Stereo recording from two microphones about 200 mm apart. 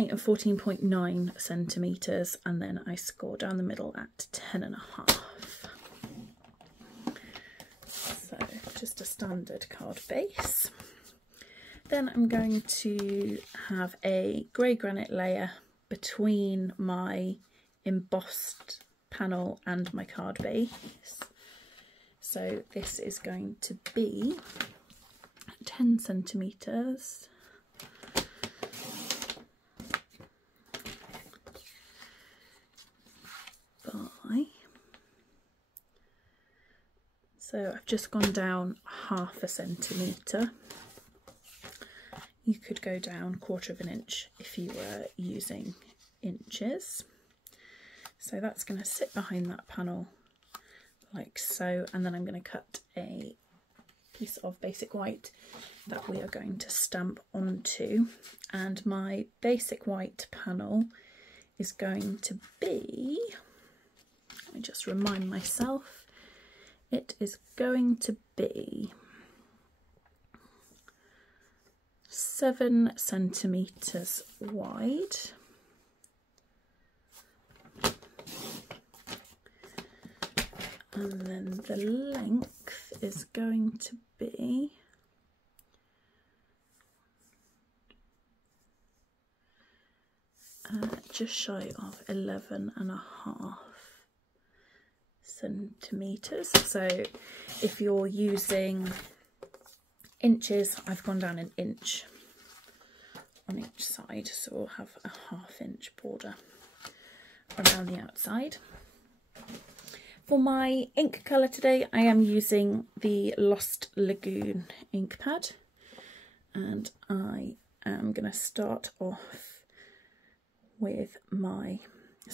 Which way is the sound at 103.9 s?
Centre (ahead or behind).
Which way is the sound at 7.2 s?
5° right (ahead or behind).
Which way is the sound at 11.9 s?
10° left (ahead or behind).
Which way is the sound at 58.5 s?
Centre (ahead or behind).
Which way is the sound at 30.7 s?
10° right (ahead or behind).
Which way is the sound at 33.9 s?
10° left (ahead or behind).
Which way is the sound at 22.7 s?
10° right (ahead or behind).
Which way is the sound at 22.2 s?
15° left (ahead or behind).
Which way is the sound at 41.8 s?
15° right (ahead or behind).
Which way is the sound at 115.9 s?
35° right (ahead or behind).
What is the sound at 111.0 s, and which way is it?
A woman's voice, 15° left (ahead or behind).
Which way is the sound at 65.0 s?
5° right (ahead or behind).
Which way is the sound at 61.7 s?
10° right (ahead or behind).